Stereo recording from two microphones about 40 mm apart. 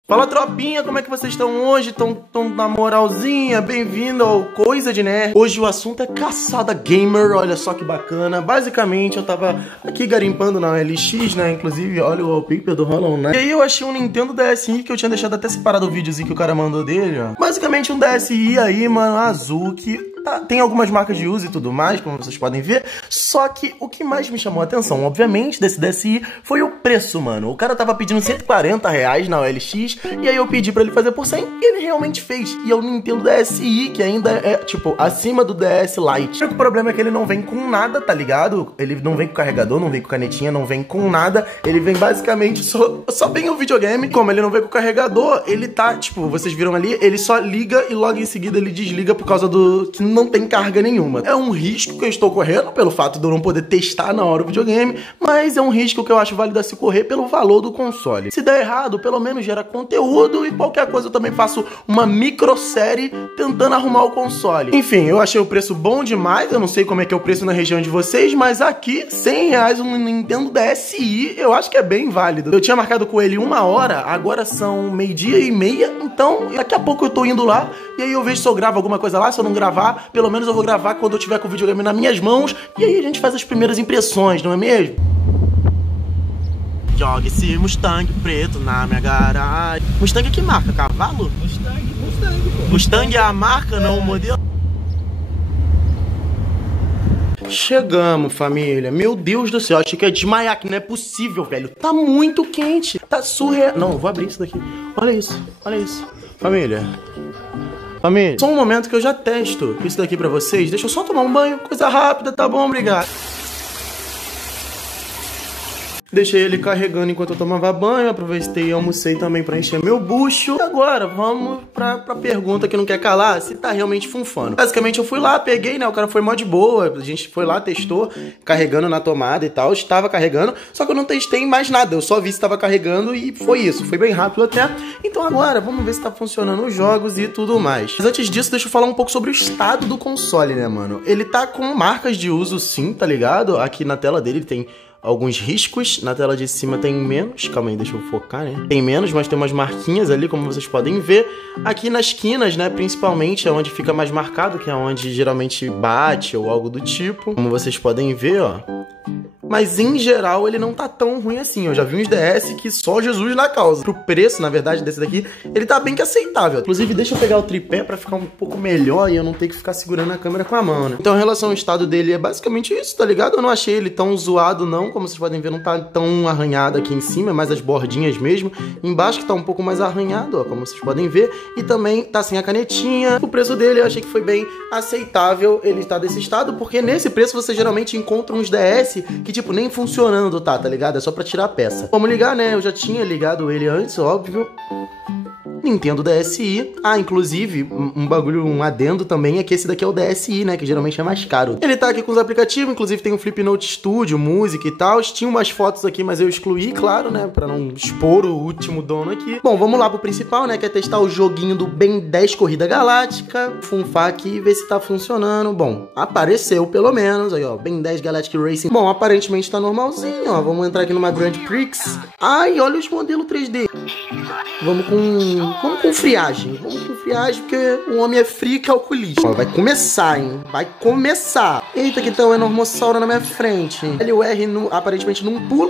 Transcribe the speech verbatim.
Fala, tropinha, como é que vocês estão hoje? Estão tão na moralzinha? Bem-vindo ao Coisa de Nerd. Hoje o assunto é caçada gamer, olha só que bacana. Basicamente eu tava aqui garimpando na L X, né? Inclusive, olha o wallpaper do Hollow Knight. E aí eu achei um Nintendo D S i que eu tinha deixado até separado o videozinho que o cara mandou dele, ó. Basicamente um D S i aí, mano, azul, que... Tá, tem algumas marcas de uso e tudo mais, como vocês podem ver. Só que o que mais me chamou a atenção, obviamente, desse D S i foi o preço, mano. O cara tava pedindo cento e quarenta reais na O L X, e aí eu pedi pra ele fazer por cem, e ele realmente fez. E é o Nintendo D S i, que ainda é, tipo, acima do D S Lite. O problema é que ele não vem com nada, tá ligado? Ele não vem com carregador, não vem com canetinha, não vem com nada. Ele vem basicamente só, só vem o videogame. Como ele não vem com carregador, ele tá, tipo, vocês viram ali, ele só liga e logo em seguida ele desliga por causa do... que não tem carga nenhuma. É um risco que eu estou correndo pelo fato de eu não poder testar na hora o videogame, mas é um risco que eu acho válido a se correr pelo valor do console. Se der errado, pelo menos gera conteúdo e qualquer coisa eu também faço uma microsérie tentando arrumar o console. Enfim, eu achei o preço bom demais, eu não sei como é que é o preço na região de vocês, mas aqui, cem reais um Nintendo D S i, eu acho que é bem válido. Eu tinha marcado com ele uma hora, agora são meio-dia e meia, então daqui a pouco eu tô indo lá, e aí eu vejo se eu gravo alguma coisa lá, se eu não gravar, pelo menos eu vou gravar quando eu tiver com o videogame nas minhas mãos, e aí a gente faz as primeiras impressões, não é mesmo? Joga esse Mustang preto na minha garagem. Mustang é que marca? Cavalo? Mustang, Mustang, pô. Mustang é a marca, é. Não o modelo? Chegamos, família. Meu Deus do céu, achei que ia desmaiar, que não é possível, velho. Tá muito quente. Tá surreal. Não, vou abrir isso daqui. Olha isso, olha isso. Família. Família, só um momento que eu já testo isso daqui pra vocês. Deixa eu só tomar um banho, coisa rápida, tá bom? Obrigado. Deixei ele carregando enquanto eu tomava banho, aproveitei e almocei também pra encher meu bucho. E agora, vamos pra, pra pergunta que não quer calar, se tá realmente funfando. Basicamente, eu fui lá, peguei, né, o cara foi mó de boa, a gente foi lá, testou, carregando na tomada e tal, estava carregando, só que eu não testei mais nada, eu só vi se estava carregando e foi isso, foi bem rápido até. Então agora, vamos ver se tá funcionando os jogos e tudo mais. Mas antes disso, deixa eu falar um pouco sobre o estado do console, né, mano? Ele tá com marcas de uso sim, tá ligado? Aqui na tela dele tem... alguns riscos, na tela de cima tem menos, calma aí, deixa eu focar, né? Tem menos, mas tem umas marquinhas ali, como vocês podem ver. Aqui nas quinas, né, principalmente, é onde fica mais marcado, que é onde geralmente bate ou algo do tipo. Como vocês podem ver, ó. Mas em geral ele não tá tão ruim assim. Eu já vi uns D S que só Jesus na causa. Pro preço, na verdade, desse daqui, ele tá bem que aceitável. Inclusive, deixa eu pegar o tripé pra ficar um pouco melhor e eu não ter que ficar segurando a câmera com a mão, né? Então, em relação ao estado dele, é basicamente isso, tá ligado? Eu não achei ele tão zoado, não. Como vocês podem ver, não tá tão arranhado aqui em cima, é mais as bordinhas mesmo. Embaixo que tá um pouco mais arranhado, ó, como vocês podem ver. E também tá sem a canetinha. O preço dele eu achei que foi bem aceitável ele tá desse estado, porque nesse preço você geralmente encontra uns D S que, tipo, nem funcionando, tá, tá ligado? É só pra tirar a peça. Vamos ligar, né? Eu já tinha ligado ele antes, óbvio. Nintendo D S i. Ah, inclusive, um, um bagulho, um adendo também é que esse daqui é o D S i, né? Que geralmente é mais caro. Ele tá aqui com os aplicativos, inclusive tem o Flipnote Studio, música e tal. Tinha umas fotos aqui, mas eu excluí, claro, né? Pra não expor o último dono aqui. Bom, vamos lá pro principal, né? Que é testar o joguinho do Ben dez Corrida Galáctica. Funfar aqui e ver se tá funcionando. Bom, apareceu pelo menos. Aí, ó, Ben dez Galactic Racing. Bom, aparentemente tá normalzinho, ó. Vamos entrar aqui numa Grand Prix. Ai, olha os modelos três D. Vamos com... Vamos com friagem, vamos com friagem, porque o homem é frio e calculista. Ó, vai começar, hein? Vai começar. Eita, que então é normossauro na minha frente. L U R no, aparentemente não pula.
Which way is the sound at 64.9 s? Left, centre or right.
Centre.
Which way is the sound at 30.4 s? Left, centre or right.
Centre.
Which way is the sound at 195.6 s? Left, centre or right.
Centre.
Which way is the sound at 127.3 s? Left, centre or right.
Left.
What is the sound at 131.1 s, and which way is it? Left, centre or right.
Speech, centre.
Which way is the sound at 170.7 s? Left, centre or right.
Centre.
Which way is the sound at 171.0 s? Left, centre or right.
Centre.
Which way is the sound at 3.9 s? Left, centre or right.
Left.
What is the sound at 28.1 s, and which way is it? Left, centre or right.
Speech, right.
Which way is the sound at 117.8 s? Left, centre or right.
Centre.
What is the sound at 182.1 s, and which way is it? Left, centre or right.
Speech, centre.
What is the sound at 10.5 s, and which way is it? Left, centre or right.
Speech, right.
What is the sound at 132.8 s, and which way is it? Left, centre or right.
Speech, right.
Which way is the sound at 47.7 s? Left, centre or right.
Centre.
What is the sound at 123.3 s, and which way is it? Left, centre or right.
Speech, centre.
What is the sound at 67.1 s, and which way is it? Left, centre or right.
Speech, centre.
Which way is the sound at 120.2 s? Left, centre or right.
Left.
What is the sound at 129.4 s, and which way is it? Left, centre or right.
Speech, centre.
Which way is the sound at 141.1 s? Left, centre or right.
Centre.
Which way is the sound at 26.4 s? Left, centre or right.
Right.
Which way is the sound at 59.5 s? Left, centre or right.
Centre.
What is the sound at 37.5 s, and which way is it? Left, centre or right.
Speech, right.